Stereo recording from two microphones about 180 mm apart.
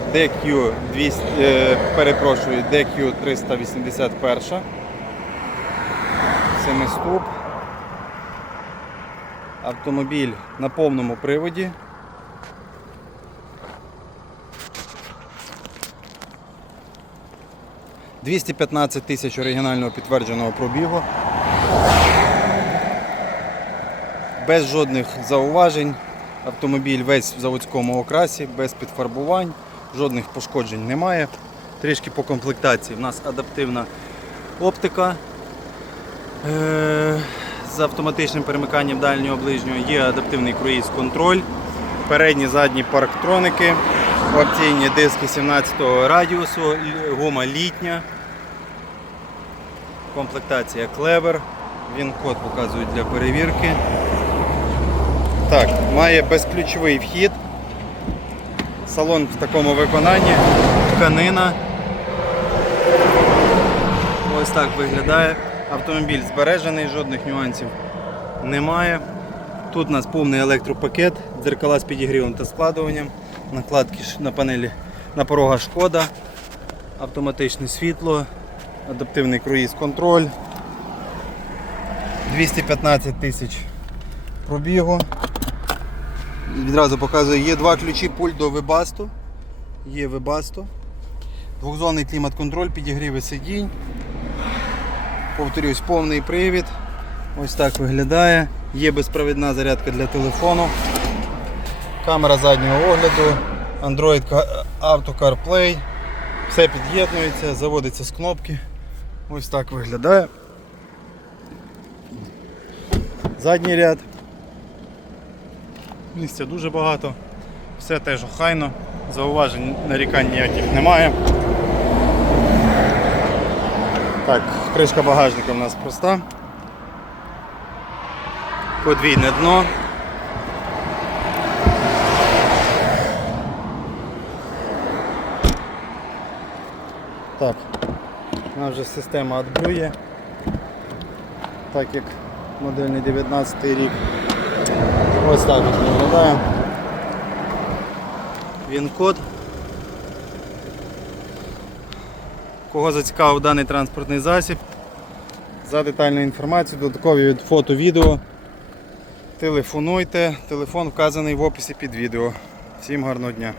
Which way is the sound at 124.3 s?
25° right (ahead or behind).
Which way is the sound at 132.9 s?
50° right (ahead or behind).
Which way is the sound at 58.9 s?
10° right (ahead or behind).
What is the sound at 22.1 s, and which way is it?
Vehicle, 75° right (ahead or behind).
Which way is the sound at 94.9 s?
55° right (ahead or behind).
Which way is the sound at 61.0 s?
Centre (ahead or behind).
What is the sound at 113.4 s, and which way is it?
Speech, 25° right (ahead or behind).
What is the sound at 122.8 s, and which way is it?
Vehicle, 75° right (ahead or behind).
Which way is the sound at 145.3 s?
30° left (ahead or behind).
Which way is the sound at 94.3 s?
80° right.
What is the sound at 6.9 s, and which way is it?
Vehicle, centre (ahead or behind).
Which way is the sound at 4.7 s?
50° right (ahead or behind).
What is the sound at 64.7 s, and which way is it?
Speech, 45° right (ahead or behind).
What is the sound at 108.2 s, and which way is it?
Speech, 15° right (ahead or behind).